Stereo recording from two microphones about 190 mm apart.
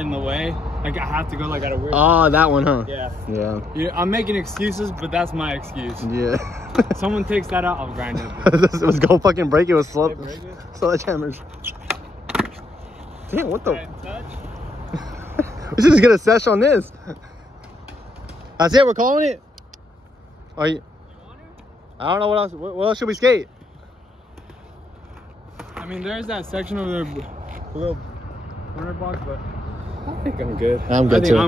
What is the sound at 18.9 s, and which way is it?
Speech, 40° right (ahead or behind).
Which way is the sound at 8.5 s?
15° right (ahead or behind).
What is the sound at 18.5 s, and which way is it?
Speech, 20° right (ahead or behind).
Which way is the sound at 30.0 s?
55° right (ahead or behind).